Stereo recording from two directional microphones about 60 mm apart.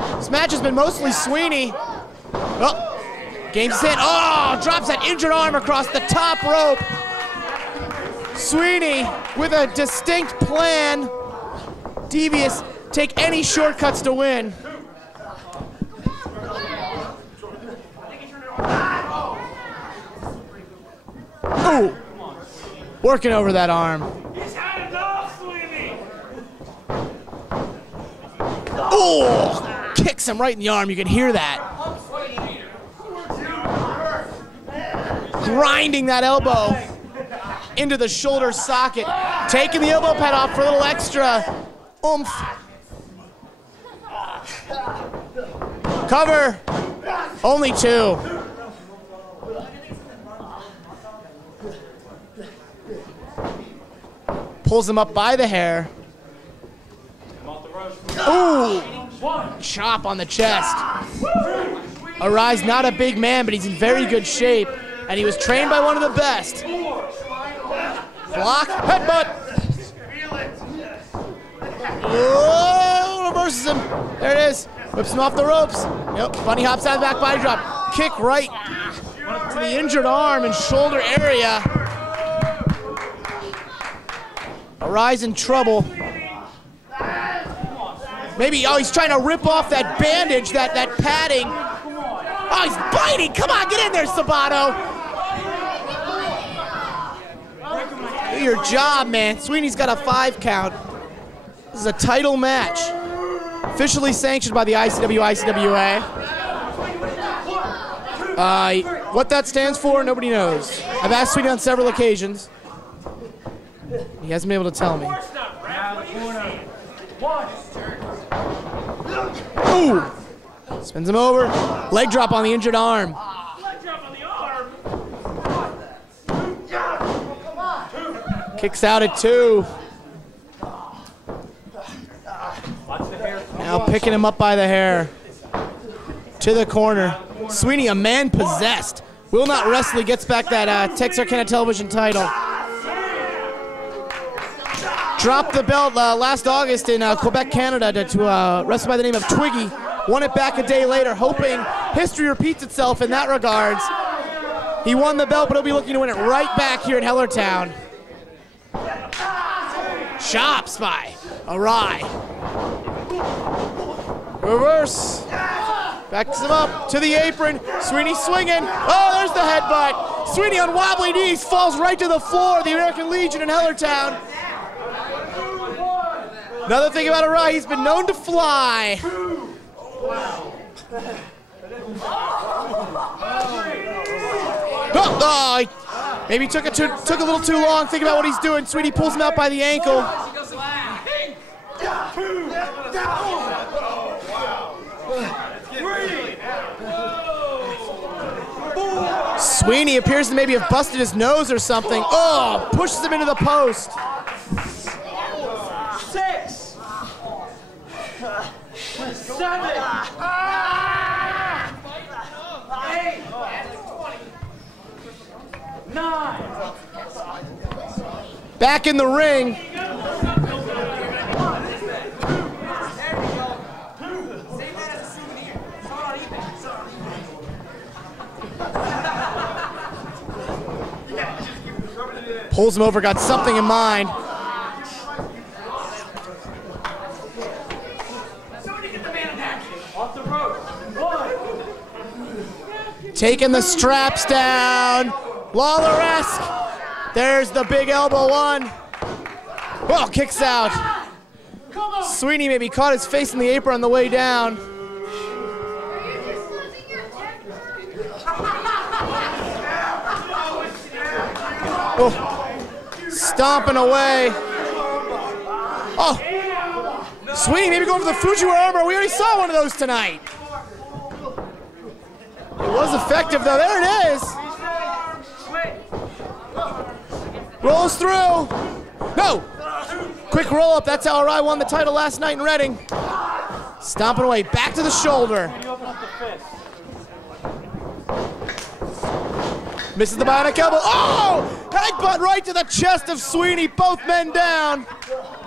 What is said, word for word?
This match has been mostly Sweeney. Oh, gains his hand. Oh, drops that injured arm across the top rope. Sweeney with a distinct plan. Devious, take any shortcuts to win. Ooh, working over that arm. He's had enough, Sweeney. Oh, kicks him right in the arm. You can hear that. Grinding that elbow into the shoulder socket. Taking the elbow pad off for a little extra oomph. Cover. Only two. Pulls him up by the hair. Ooh! Chop on the chest. Arise, not a big man, but he's in very good shape. And he was trained by one of the best. Block, headbutt. Oh, reverses him. There it is. Whips him off the ropes. Yep, bunny hops out of the back body drop. Kick right to the injured arm and shoulder area. Arise in trouble. Maybe, oh, he's trying to rip off that bandage, that, that padding. Oh, he's biting. Come on, get in there, Sabato. Do your job, man. Sweeney's got a five count. This is a title match. Officially sanctioned by the I C W, I C W A. Uh, what that stands for, nobody knows. I've asked Sweeney on several occasions. He hasn't been able to tell me. Ooh! Spins him over. Leg drop on the injured arm. Leg drop on the arm. Kicks out at two. Now picking him up by the hair. To the corner. Sweeney, a man possessed. Will not wrestle. He gets back that uh, Texarkana television title. Dropped the belt uh, last August in uh, Quebec, Canada to, to uh, wrestle by the name of Twiggy. Won it back a day later, hoping history repeats itself in that regards. He won the belt, but he'll be looking to win it right back here in Hellertown. Chops by Arai. Reverse. Backs him up to the apron. Sweeney swinging. Oh, there's the headbutt. Sweeney on wobbly knees falls right to the floor. The American Legion in Hellertown. Another thing about Arai, he's been known to fly. Oh, oh, maybe took it too, took a little too long. Think about what he's doing. Sweeney pulls him out by the ankle. Sweeney appears to maybe have busted his nose or something. Oh, pushes him into the post. Six. Seven. Eight. Nine. Back in the ring. Pulls him over, got something in mind. Taking the straps down. Lawler-esque. There's the big elbow one. Well, kicks out. Sweeney maybe caught his face in the apron on the way down. Oh. Stomping away. Oh. Sweeney maybe going for the Fujiwara armbar. We already saw one of those tonight. It was effective though. There it is. Rolls through. No. Quick roll up. That's how Arai won the title last night in Reading. Stomping away. Back to the shoulder. Misses the bionic elbow. Oh! Headbutt right to the chest of Sweeney. Both men down.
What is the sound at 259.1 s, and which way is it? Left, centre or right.
Battle cry, centre.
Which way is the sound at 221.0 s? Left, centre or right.
Left.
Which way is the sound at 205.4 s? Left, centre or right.
Left.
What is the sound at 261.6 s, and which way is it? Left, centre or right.
Basketball bounce, centre.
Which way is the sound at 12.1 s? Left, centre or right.
Centre.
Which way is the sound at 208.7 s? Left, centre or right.
Centre.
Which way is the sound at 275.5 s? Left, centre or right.
Centre.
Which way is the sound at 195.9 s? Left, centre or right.
Right.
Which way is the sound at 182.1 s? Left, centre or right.
Left.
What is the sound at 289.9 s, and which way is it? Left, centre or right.
Speech, centre.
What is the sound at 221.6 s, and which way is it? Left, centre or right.
Slam, left.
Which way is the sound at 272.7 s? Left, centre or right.
Centre.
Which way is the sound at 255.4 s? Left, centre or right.
Right.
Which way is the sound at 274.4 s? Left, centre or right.
Left.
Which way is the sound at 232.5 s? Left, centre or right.
Centre.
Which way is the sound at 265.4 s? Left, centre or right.
Centre.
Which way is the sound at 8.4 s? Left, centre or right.
Centre.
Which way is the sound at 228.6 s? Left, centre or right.
Left.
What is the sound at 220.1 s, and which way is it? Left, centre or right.
Chatter, left.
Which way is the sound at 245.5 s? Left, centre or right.
Centre.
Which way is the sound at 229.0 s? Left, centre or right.
Left.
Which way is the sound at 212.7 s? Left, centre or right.
Centre.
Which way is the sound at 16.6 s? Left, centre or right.
Centre.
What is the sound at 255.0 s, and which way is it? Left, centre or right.
Music, centre.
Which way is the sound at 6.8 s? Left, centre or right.
Left.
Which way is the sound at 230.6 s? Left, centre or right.
Centre.